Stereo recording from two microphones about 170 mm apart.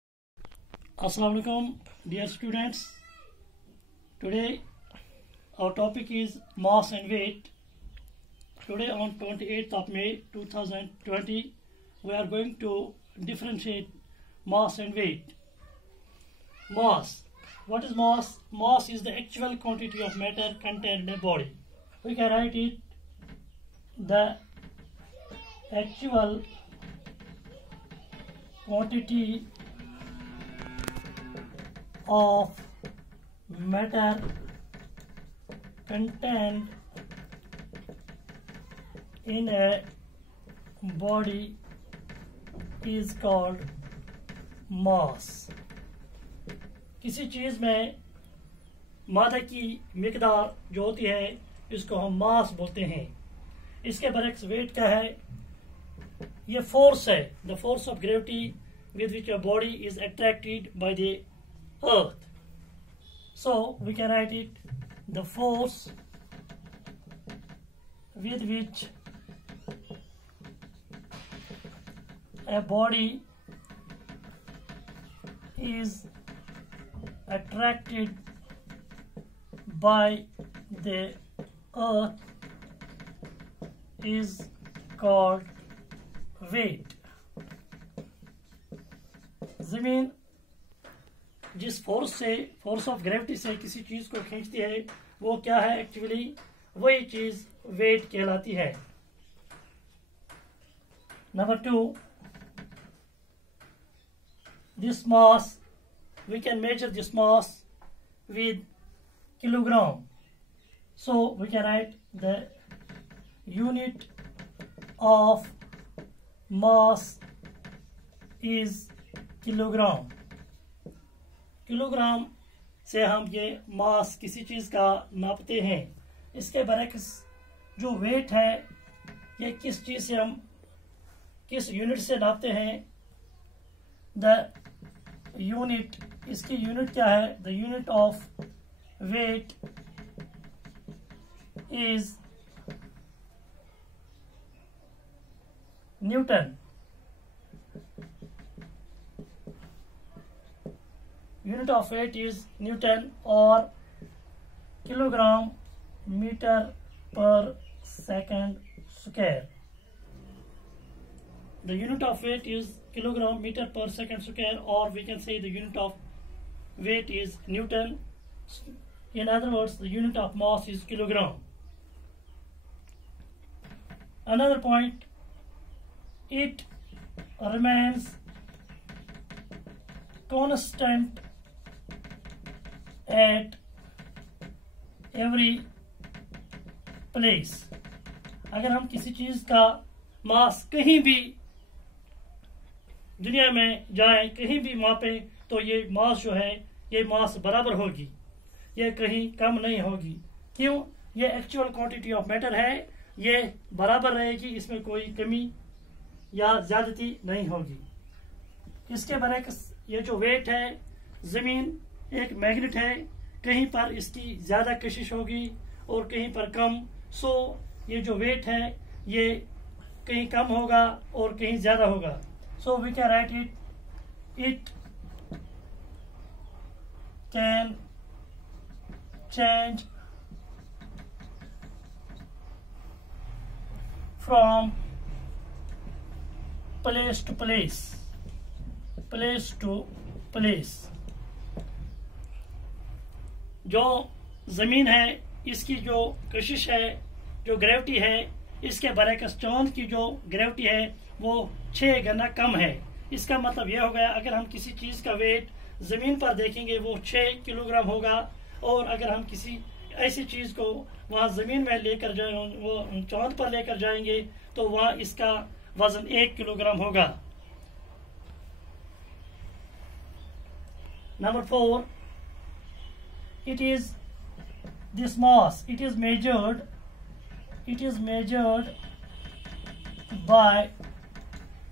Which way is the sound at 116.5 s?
20° left (ahead or behind).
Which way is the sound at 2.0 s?
45° left (ahead or behind).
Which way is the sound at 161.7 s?
50° left (ahead or behind).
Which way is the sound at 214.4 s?
45° left (ahead or behind).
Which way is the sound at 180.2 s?
30° left (ahead or behind).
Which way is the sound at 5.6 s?
45° left (ahead or behind).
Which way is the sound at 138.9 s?
20° left (ahead or behind).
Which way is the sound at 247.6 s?
40° left (ahead or behind).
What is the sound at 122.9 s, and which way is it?
Speech, 45° left (ahead or behind).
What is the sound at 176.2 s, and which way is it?
Speech, 30° left (ahead or behind).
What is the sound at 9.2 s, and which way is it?
Speech, 55° left (ahead or behind).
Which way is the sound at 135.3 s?
20° left (ahead or behind).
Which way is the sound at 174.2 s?
30° left (ahead or behind).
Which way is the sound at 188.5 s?
20° left (ahead or behind).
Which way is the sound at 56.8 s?
35° left (ahead or behind).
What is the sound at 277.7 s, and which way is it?
Speech, 30° left (ahead or behind).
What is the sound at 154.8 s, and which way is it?
A woman's voice, 15° left (ahead or behind).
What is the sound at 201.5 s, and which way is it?
Speech, 40° left (ahead or behind).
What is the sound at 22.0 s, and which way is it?
A woman's voice, 30° left (ahead or behind).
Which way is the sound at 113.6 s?
30° left (ahead or behind).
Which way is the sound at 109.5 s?
30° left (ahead or behind).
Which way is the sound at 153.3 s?
20° left (ahead or behind).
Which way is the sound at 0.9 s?
60° left (ahead or behind).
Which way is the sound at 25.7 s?
30° left (ahead or behind).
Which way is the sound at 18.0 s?
35° left (ahead or behind).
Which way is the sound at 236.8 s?
10° left (ahead or behind).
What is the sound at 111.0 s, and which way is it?
Speech, 30° left (ahead or behind).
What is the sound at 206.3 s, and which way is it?
A man's voice, 35° left (ahead or behind).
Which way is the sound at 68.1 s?
15° left (ahead or behind).